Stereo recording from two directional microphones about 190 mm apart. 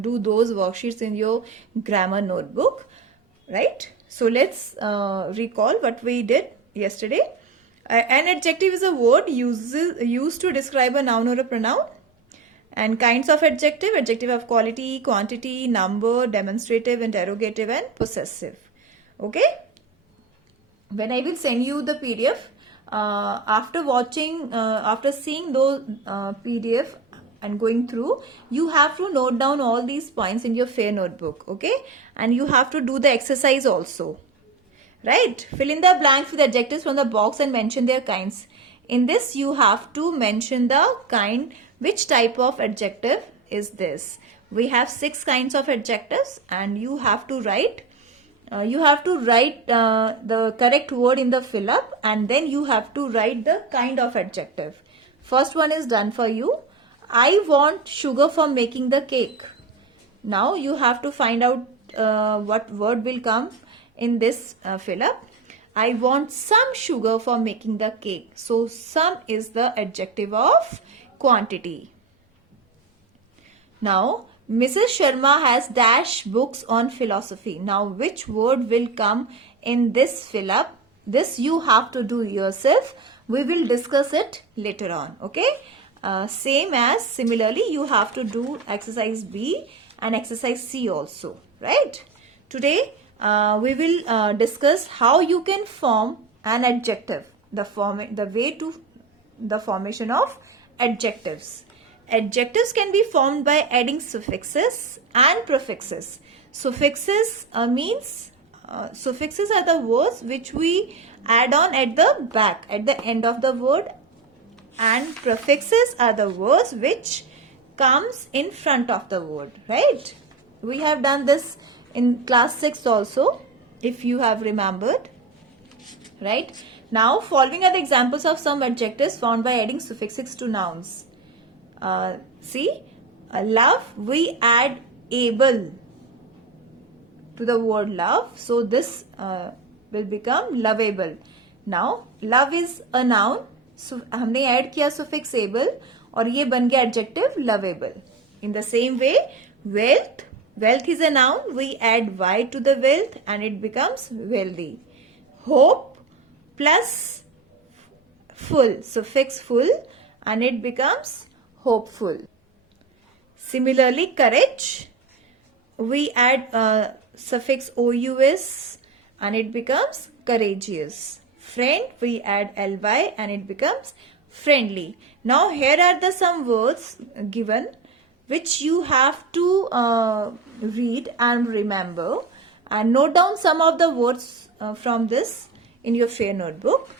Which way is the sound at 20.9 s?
20° right (ahead or behind).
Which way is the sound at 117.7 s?
35° right (ahead or behind).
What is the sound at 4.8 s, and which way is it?
A woman's voice, 25° right (ahead or behind).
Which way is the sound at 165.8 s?
35° right (ahead or behind).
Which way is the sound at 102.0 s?
40° right (ahead or behind).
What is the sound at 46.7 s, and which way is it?
A woman's voice, 35° right (ahead or behind).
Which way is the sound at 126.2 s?
25° right (ahead or behind).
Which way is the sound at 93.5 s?
35° right (ahead or behind).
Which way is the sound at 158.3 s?
35° right (ahead or behind).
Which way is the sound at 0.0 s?
40° right (ahead or behind).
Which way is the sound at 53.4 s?
40° right (ahead or behind).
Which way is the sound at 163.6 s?
35° right (ahead or behind).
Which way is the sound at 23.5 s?
20° right (ahead or behind).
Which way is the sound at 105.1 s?
30° right (ahead or behind).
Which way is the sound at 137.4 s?
15° right (ahead or behind).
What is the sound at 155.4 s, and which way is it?
A woman's voice, 40° right (ahead or behind).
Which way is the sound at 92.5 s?
40° right (ahead or behind).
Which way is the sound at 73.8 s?
30° right (ahead or behind).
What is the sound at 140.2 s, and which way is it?
A woman's voice, 25° right (ahead or behind).